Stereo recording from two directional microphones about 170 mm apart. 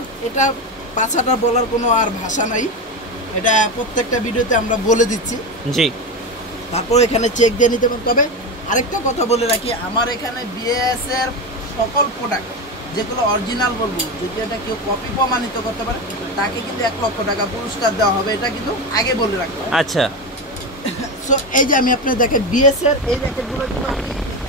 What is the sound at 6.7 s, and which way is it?
Speech, 40° left (ahead or behind).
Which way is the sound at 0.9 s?
45° left (ahead or behind).